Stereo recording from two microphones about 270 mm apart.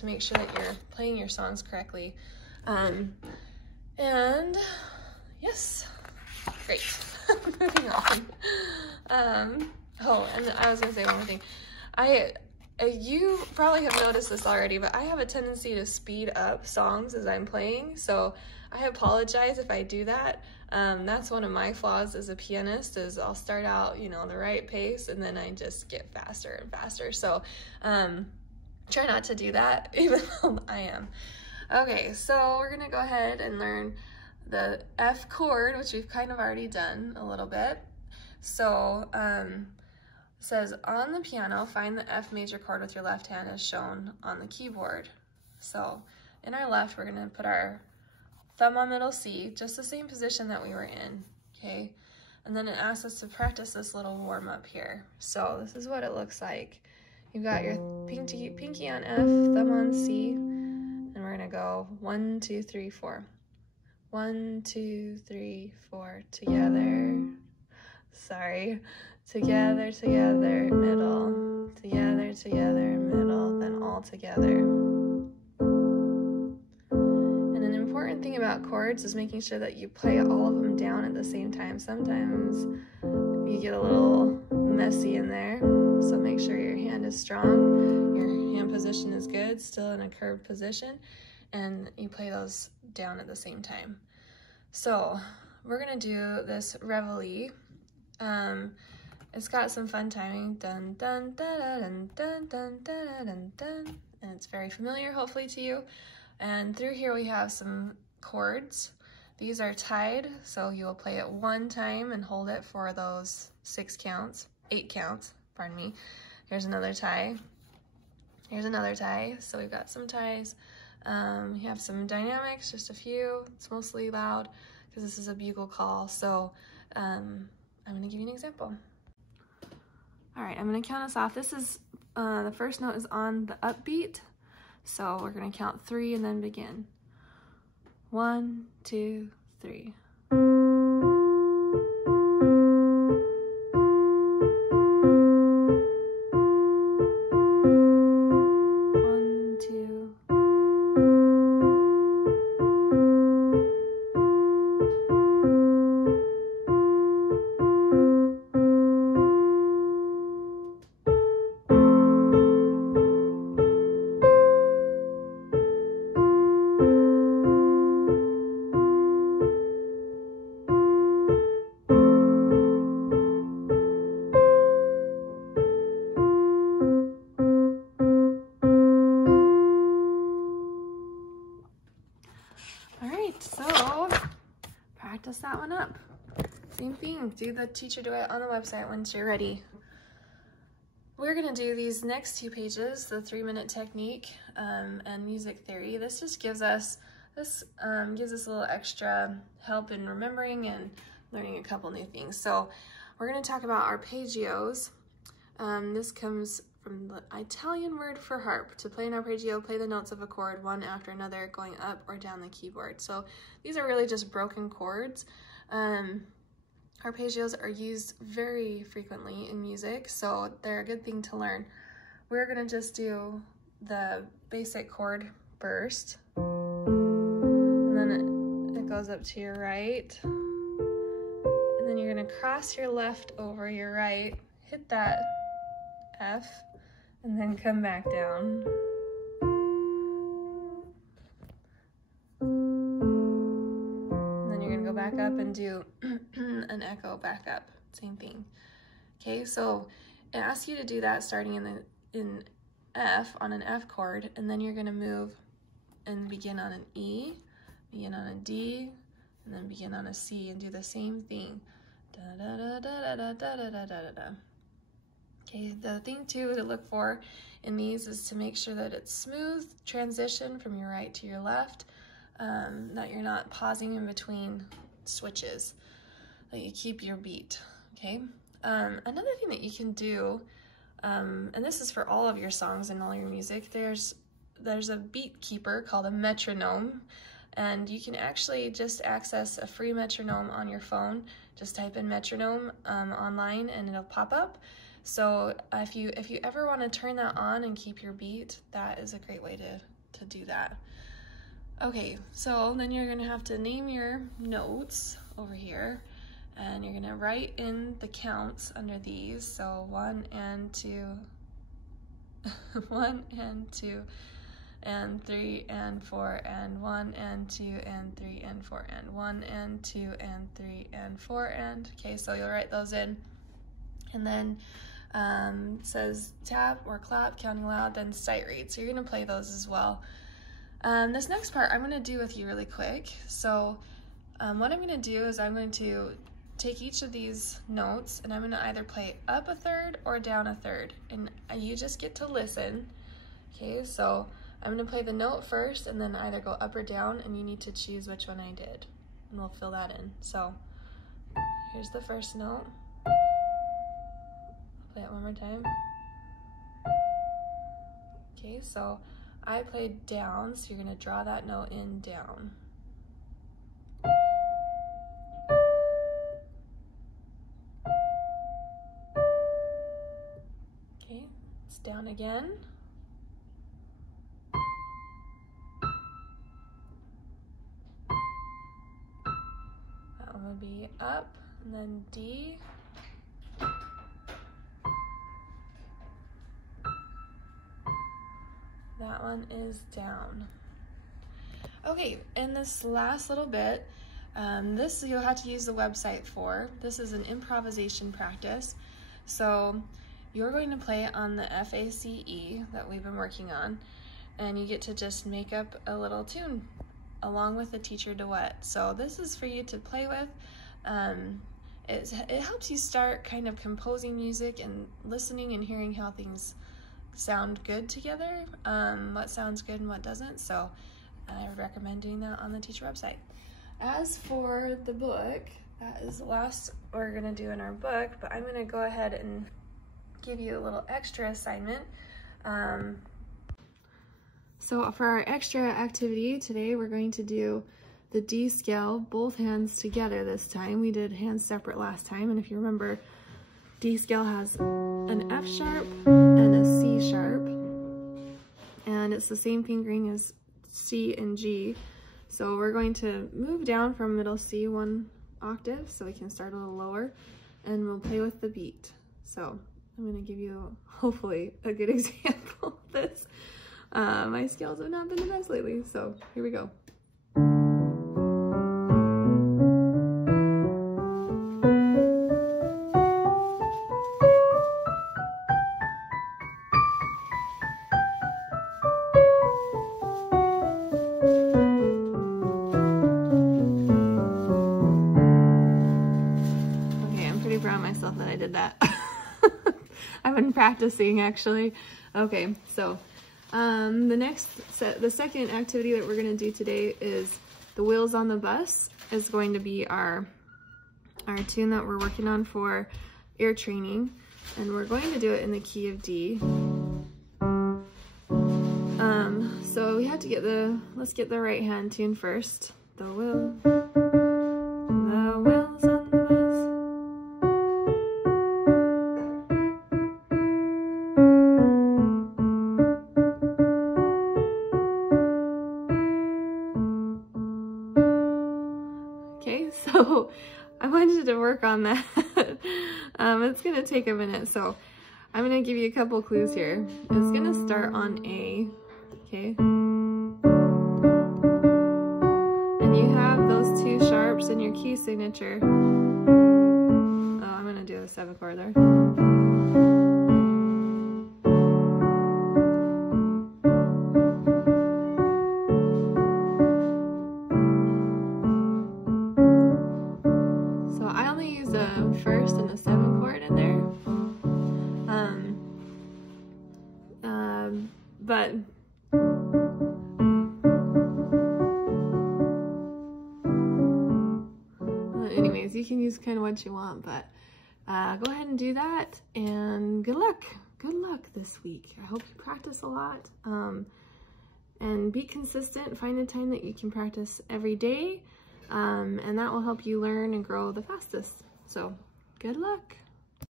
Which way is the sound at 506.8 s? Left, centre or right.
Centre.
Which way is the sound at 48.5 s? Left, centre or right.
Centre.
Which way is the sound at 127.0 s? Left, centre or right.
Centre.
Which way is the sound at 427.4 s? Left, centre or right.
Centre.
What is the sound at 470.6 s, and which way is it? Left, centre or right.
Piano, centre.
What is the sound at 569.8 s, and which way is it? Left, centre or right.
Music, centre.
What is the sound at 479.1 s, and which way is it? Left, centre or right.
Music, centre.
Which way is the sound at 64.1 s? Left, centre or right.
Centre.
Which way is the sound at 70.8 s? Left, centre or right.
Centre.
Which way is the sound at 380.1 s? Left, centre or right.
Centre.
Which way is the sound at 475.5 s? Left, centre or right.
Centre.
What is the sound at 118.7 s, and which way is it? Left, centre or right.
A woman's voice, centre.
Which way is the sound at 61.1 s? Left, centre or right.
Centre.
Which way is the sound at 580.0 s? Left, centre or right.
Centre.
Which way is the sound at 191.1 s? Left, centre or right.
Centre.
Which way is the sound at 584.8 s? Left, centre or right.
Centre.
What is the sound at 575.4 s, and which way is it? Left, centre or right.
A woman's voice, centre.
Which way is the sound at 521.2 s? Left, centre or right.
Centre.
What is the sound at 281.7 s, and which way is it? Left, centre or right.
A woman's voice, right.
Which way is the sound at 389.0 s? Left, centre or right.
Centre.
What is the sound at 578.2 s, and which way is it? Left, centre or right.
Speech, centre.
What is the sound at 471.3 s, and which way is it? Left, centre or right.
Music, centre.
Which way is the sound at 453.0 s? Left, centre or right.
Centre.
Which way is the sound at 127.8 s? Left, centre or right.
Centre.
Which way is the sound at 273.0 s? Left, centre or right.
Centre.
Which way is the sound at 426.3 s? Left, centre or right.
Centre.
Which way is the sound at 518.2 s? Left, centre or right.
Centre.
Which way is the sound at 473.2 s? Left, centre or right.
Centre.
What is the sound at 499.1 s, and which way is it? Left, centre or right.
Speech, centre.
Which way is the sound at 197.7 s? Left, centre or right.
Centre.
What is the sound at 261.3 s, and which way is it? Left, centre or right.
A woman's voice, centre.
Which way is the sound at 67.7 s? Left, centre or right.
Centre.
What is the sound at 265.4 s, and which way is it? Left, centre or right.
A woman's voice, right.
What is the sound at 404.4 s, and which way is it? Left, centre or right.
A woman's voice, centre.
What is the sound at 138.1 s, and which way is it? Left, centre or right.
Speech, centre.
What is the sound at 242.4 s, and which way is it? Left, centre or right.
Music, left.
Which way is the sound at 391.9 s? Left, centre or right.
Right.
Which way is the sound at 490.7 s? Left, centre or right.
Centre.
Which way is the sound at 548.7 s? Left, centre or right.
Centre.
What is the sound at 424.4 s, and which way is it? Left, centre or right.
A woman's voice, right.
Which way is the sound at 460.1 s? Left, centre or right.
Centre.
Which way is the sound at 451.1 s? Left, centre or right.
Centre.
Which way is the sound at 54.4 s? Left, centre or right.
Centre.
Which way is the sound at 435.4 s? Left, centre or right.
Centre.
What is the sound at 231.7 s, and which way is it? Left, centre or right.
Speech, centre.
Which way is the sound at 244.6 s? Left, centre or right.
Centre.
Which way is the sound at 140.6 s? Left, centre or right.
Centre.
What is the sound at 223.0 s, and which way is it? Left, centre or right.
A woman's voice, centre.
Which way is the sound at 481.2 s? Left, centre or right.
Centre.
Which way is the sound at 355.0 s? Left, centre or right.
Centre.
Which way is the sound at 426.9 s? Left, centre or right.
Centre.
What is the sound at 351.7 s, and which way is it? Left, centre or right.
A woman's voice, centre.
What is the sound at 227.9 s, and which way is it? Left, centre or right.
Speech, centre.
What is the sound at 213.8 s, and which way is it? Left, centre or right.
Speech, centre.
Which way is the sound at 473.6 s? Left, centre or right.
Centre.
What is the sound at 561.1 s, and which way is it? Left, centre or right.
Music, centre.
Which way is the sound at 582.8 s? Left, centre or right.
Right.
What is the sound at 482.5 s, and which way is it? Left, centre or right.
Piano, centre.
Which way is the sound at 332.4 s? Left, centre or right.
Right.